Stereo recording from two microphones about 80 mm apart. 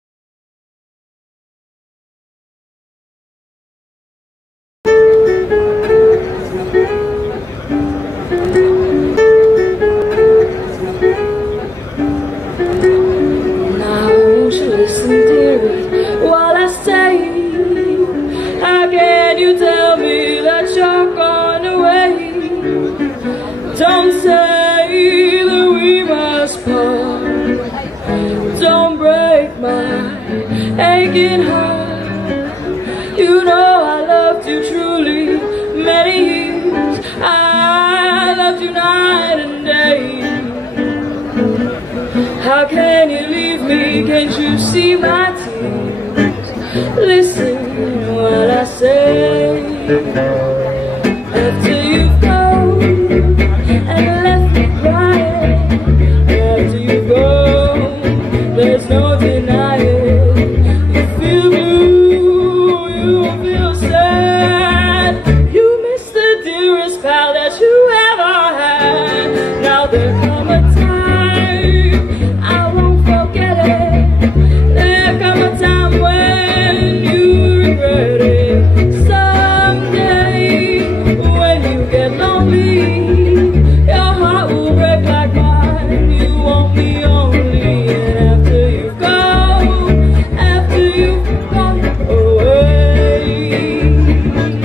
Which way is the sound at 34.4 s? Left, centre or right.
Centre.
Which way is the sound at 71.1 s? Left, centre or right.
Centre.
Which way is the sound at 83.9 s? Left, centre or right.
Centre.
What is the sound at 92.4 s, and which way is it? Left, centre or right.
Music, centre.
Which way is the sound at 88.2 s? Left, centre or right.
Centre.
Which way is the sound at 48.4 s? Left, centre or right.
Centre.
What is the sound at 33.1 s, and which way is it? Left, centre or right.
Female singing, centre.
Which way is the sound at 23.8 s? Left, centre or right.
Centre.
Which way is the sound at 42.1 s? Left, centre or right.
Centre.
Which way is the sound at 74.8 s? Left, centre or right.
Centre.